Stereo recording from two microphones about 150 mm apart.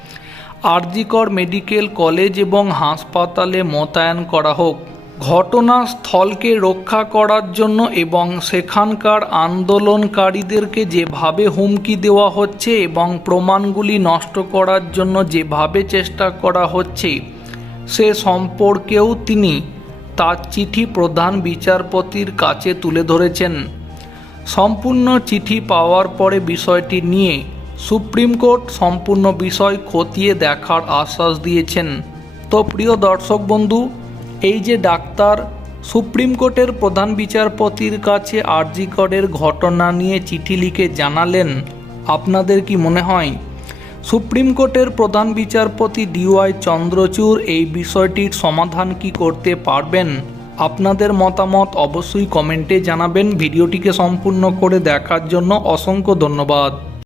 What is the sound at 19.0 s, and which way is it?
Speech, 5° left (ahead or behind).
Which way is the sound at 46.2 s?
20° left (ahead or behind).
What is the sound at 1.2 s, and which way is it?
Speech, 15° left (ahead or behind).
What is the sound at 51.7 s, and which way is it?
Speech, centre (ahead or behind).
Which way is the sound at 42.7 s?
15° left (ahead or behind).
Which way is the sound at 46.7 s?
5° left (ahead or behind).